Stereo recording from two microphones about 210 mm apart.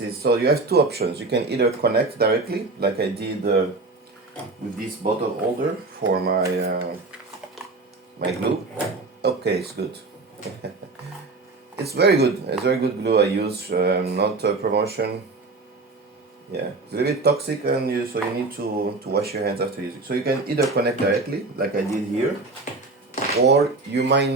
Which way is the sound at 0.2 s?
45° right (ahead or behind).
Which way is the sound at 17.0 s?
50° right (ahead or behind).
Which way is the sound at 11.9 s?
50° right (ahead or behind).